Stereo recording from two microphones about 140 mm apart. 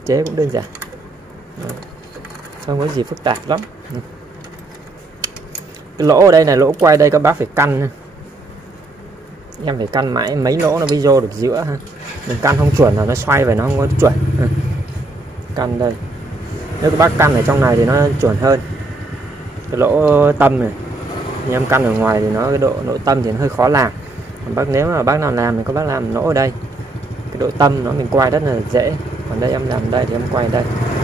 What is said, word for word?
Chế cũng đơn giản, không có gì phức tạp lắm. Cái lỗ ở đây là lỗ quay đây các bác phải căn, em phải căn mãi mấy lỗ nó mới vô được giữa ha. Mình căn không chuẩn là nó xoay về nó không có chuẩn. Căn đây, nếu các bác căn ở trong này thì nó chuẩn hơn. Cái lỗ tâm này nhưng em căn ở ngoài thì nó cái độ nội tâm thì nó hơi khó làm. Bác nếu mà bác nào làm thì các bác làm lỗ ở đây, cái độ tâm nó mình quay rất là dễ. Còn đây em làm đây thì em quay đây.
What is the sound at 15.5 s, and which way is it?
Speech, 30° right (ahead or behind).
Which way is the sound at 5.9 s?
25° right (ahead or behind).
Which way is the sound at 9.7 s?
30° right (ahead or behind).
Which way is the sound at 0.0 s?
25° right (ahead or behind).